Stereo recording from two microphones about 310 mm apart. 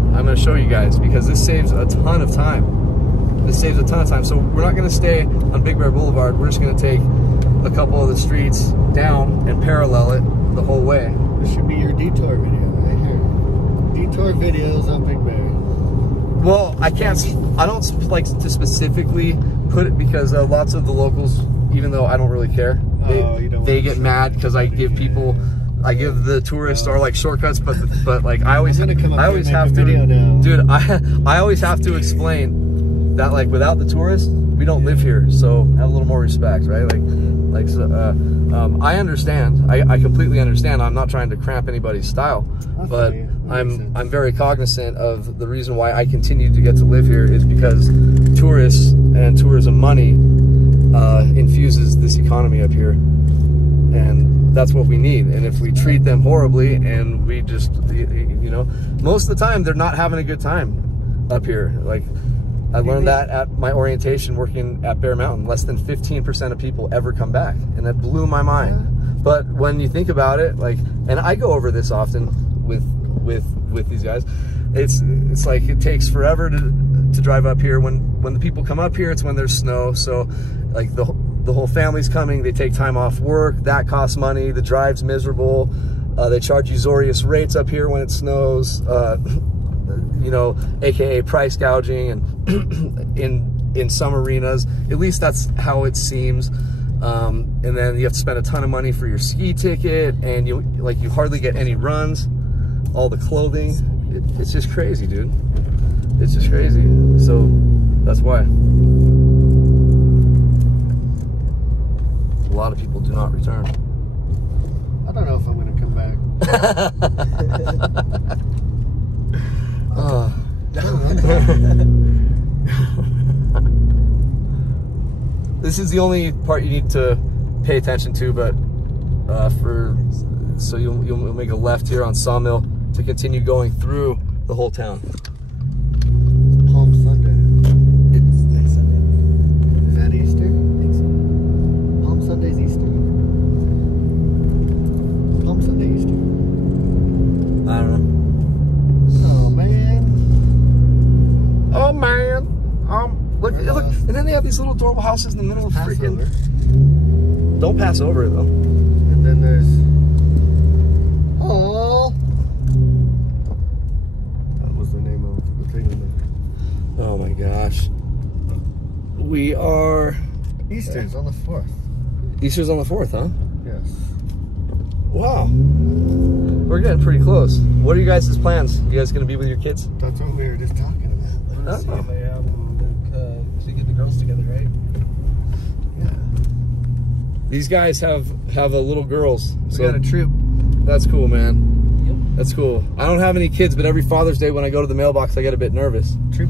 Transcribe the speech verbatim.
I'm gonna show you guys, because this saves a ton of time. This saves a ton of time. So we're not gonna stay on Big Bear Boulevard. We're just gonna take a couple of the streets down and parallel it the whole way. This should be your detour video right here. Detour videos on Big Bear. Well, I can't, I don't like to specifically put it, because uh, lots of the locals, even though I don't really care, they, oh, you don't they get mad because I give people, I give the tourists oh. are like shortcuts, but but like I always, I always have to, now. dude, I I always have to explain that, like, without the tourists, we don't live here, so have a little more respect, right? Like, like so, uh, um, I understand, I, I completely understand. I'm not trying to cramp anybody's style, but I'm I'm very cognizant of the reason why I continue to get to live here is because tourists and tourism money uh, infuses this economy up here, and that's what we need. And if we treat them horribly and we just, you know, most of the time they're not having a good time up here. Like, I learned that at my orientation working at Bear Mountain. Less than fifteen percent of people ever come back, and that blew my mind. But when you think about it, like, and I go over this often with with with these guys, it's it's like it takes forever to to drive up here. When when the people come up here, it's when there's snow, so like the the whole family's coming, they take time off work, that costs money, the drive's miserable, uh, they charge usurious rates up here when it snows, uh, you know, aka price gouging, and in in some arenas, at least that's how it seems. Um, and then you have to spend a ton of money for your ski ticket, and you like you hardly get any runs. All the clothing, it, it's just crazy, dude. It's just crazy. So that's why a lot of people do not return. I don't know if I'm gonna come back. uh. This is the only part you need to pay attention to, but uh, for so you'll, you'll make a left here on Sawmill to continue going through the whole town. Palm Sunday. It's next Sunday. Is that Easter? I think so. Palm Sunday's Easter. Palm Sunday Easter. I don't know. Oh man. Oh man. Um. Look, look, and then they have these little adorable houses in the middle of freaking. Don't pass over it though. And then there's. Oh. That was the name of the thing in there. Oh my gosh. We are. Easter's uh, on the fourth. Easter's on the fourth, huh? Yes. Wow. We're getting pretty close. What are you guys' plans? You guys gonna be with your kids? That's what we were just talking about. We're gonna see if I um. to get the girls together, right? Yeah. These guys have have a little girls. So we got a troop. That's cool, man. Yep. That's cool. I don't have any kids, but every Father's Day when I go to the mailbox, I get a bit nervous. Troop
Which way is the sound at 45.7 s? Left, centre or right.
Centre.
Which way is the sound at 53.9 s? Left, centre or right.
Centre.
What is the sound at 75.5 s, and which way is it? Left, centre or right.
Speech, centre.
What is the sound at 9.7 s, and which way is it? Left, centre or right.
Speech, centre.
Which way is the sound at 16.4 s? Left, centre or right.
Centre.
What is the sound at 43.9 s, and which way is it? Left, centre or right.
Speech, centre.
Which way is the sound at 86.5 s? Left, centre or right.
Centre.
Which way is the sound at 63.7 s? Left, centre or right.
Centre.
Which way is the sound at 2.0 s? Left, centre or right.
Centre.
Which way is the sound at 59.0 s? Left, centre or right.
Centre.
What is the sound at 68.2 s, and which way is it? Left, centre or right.
Speech, centre.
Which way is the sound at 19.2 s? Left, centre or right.
Centre.